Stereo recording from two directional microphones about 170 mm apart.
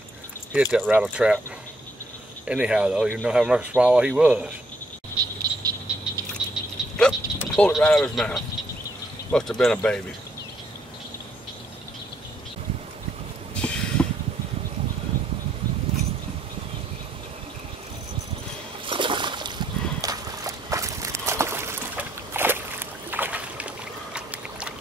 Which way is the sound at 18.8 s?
30° right (ahead or behind).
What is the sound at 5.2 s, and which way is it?
Cricket, 20° right (ahead or behind).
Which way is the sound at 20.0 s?
20° right (ahead or behind).